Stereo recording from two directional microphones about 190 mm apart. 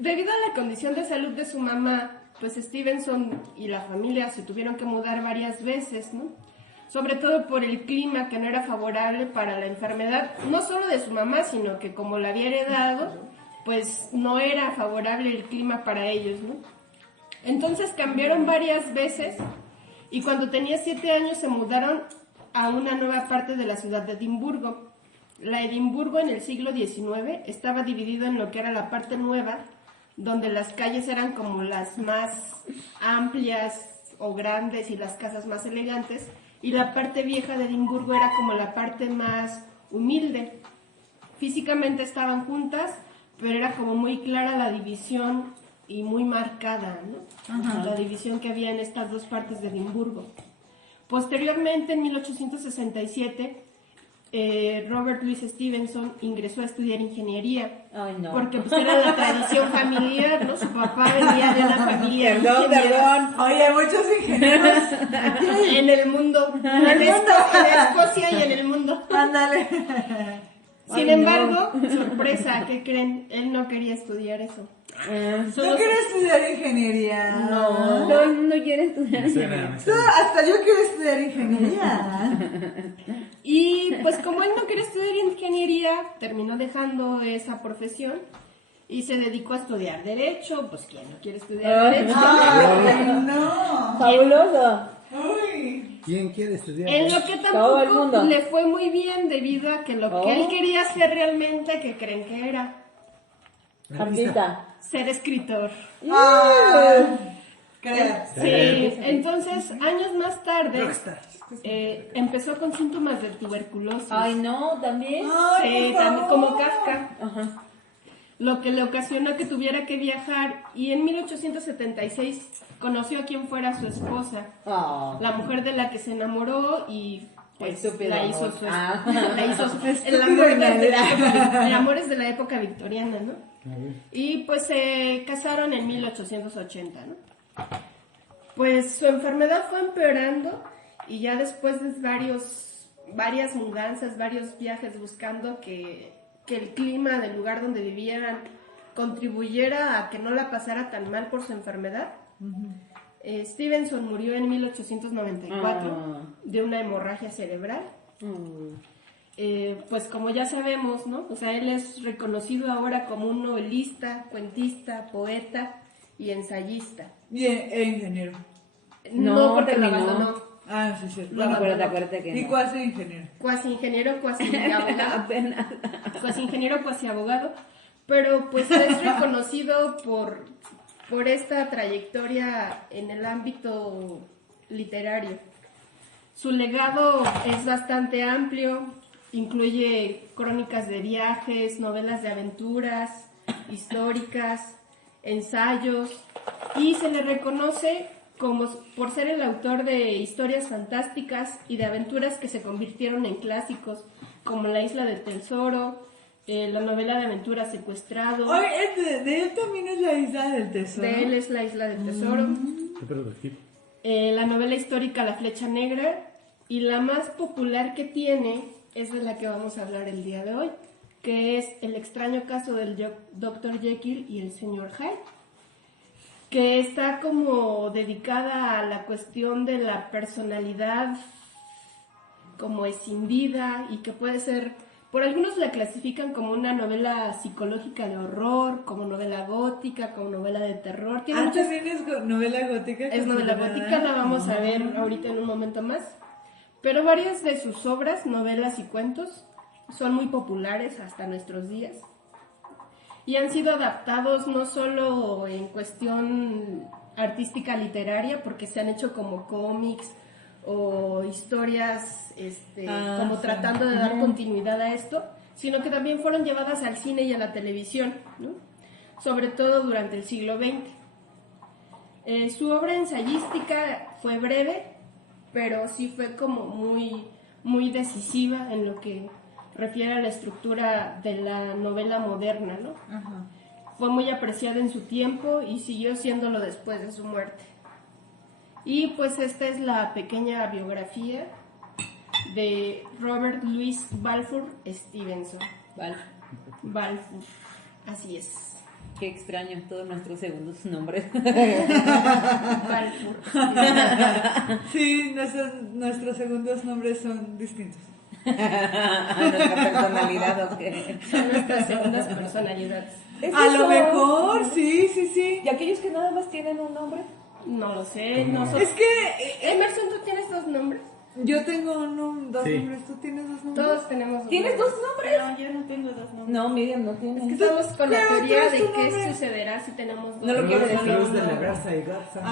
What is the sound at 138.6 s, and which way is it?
A woman's voice, 45° left (ahead or behind).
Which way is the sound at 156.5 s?
40° left (ahead or behind).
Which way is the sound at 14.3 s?
40° left (ahead or behind).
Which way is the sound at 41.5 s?
40° left (ahead or behind).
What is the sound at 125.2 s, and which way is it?
A woman's voice, 40° left (ahead or behind).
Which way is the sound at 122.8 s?
40° left (ahead or behind).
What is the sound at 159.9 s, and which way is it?
A woman's voice, 40° left (ahead or behind).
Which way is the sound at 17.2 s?
40° left (ahead or behind).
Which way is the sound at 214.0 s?
40° left (ahead or behind).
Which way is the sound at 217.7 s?
30° left (ahead or behind).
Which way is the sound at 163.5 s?
50° left (ahead or behind).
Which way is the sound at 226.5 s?
40° left (ahead or behind).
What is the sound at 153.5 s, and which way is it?
A woman's voice, 50° left (ahead or behind).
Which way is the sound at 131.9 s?
45° left (ahead or behind).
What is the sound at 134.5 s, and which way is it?
A woman's voice, 40° left (ahead or behind).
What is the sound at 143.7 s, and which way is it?
A woman's voice, 50° left (ahead or behind).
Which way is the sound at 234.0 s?
40° left (ahead or behind).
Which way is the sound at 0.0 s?
40° left (ahead or behind).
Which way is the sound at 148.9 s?
50° left (ahead or behind).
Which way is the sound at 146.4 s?
50° left (ahead or behind).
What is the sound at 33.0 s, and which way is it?
A woman's voice, 45° left (ahead or behind).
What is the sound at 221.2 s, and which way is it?
A woman's voice, 40° left (ahead or behind).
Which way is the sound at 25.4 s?
40° left (ahead or behind).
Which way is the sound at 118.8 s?
35° left (ahead or behind).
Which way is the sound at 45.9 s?
40° left (ahead or behind).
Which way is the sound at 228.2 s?
40° left (ahead or behind).